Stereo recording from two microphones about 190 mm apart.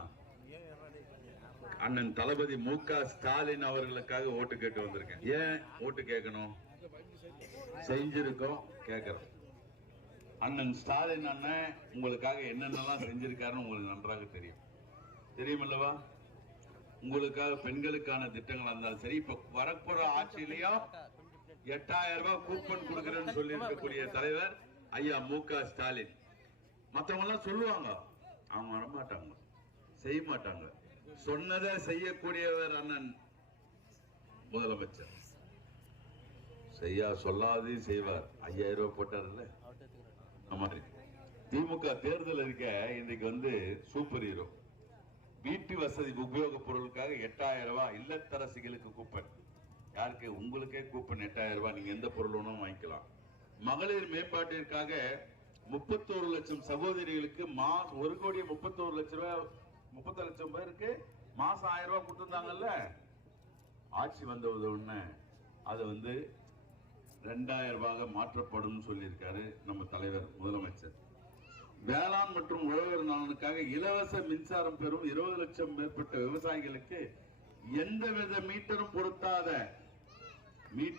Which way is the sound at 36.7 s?
55° right (ahead or behind).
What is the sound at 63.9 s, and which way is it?
A man's voice, 30° right (ahead or behind).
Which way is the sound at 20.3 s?
60° right (ahead or behind).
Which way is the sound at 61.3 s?
35° right (ahead or behind).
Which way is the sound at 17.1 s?
55° right (ahead or behind).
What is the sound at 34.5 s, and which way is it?
A man's voice, 55° right (ahead or behind).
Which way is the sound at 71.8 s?
55° right (ahead or behind).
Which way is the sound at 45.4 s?
40° right (ahead or behind).